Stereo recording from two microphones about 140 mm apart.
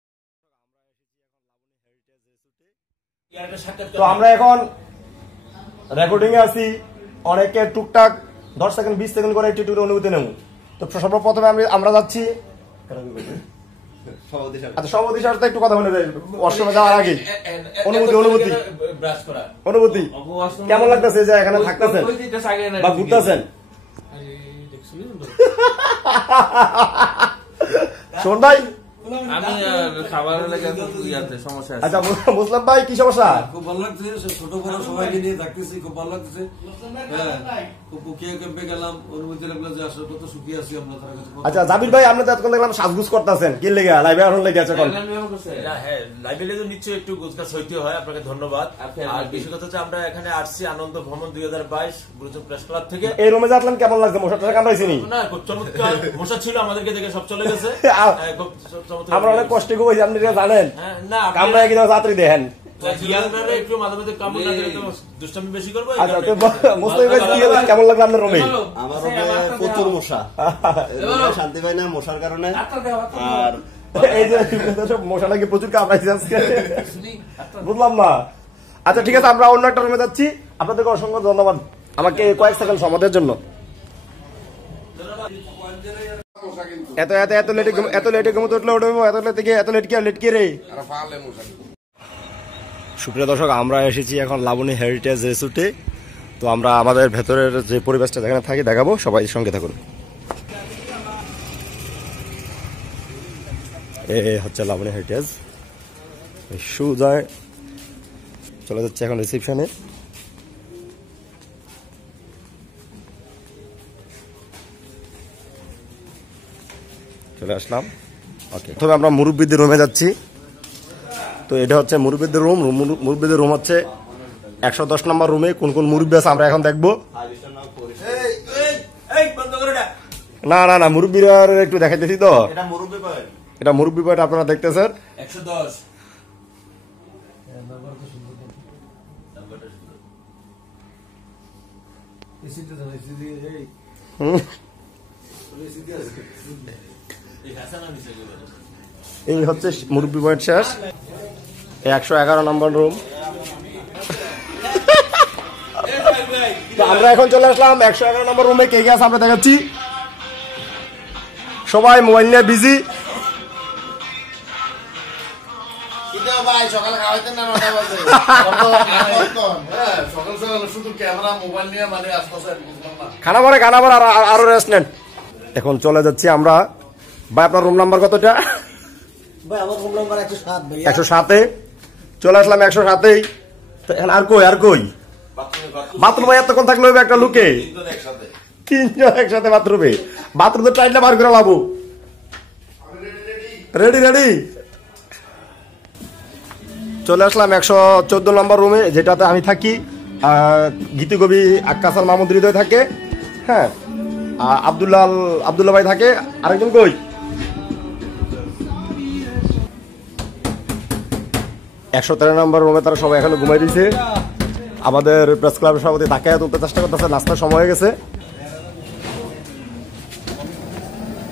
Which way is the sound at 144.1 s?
30° left (ahead or behind).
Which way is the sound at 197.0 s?
10° left (ahead or behind).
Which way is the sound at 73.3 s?
65° left (ahead or behind).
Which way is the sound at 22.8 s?
20° right (ahead or behind).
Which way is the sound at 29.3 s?
45° left (ahead or behind).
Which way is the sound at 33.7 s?
45° left (ahead or behind).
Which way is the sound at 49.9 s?
25° left (ahead or behind).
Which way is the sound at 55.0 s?
35° left (ahead or behind).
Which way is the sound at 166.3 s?
55° left (ahead or behind).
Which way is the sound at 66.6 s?
15° right (ahead or behind).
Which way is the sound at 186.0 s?
15° left (ahead or behind).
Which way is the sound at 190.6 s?
40° left (ahead or behind).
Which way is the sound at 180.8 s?
20° left (ahead or behind).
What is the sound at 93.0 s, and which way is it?
A man's voice, 5° left (ahead or behind).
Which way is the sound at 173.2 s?
10° left (ahead or behind).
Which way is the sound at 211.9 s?
30° left (ahead or behind).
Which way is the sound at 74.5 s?
10° right (ahead or behind).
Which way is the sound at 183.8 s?
35° left (ahead or behind).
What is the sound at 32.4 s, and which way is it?
A man's voice, 30° right (ahead or behind).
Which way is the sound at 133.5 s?
5° left (ahead or behind).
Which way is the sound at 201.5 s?
40° left (ahead or behind).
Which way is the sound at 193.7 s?
30° left (ahead or behind).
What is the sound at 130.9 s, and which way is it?
Speech, 25° left (ahead or behind).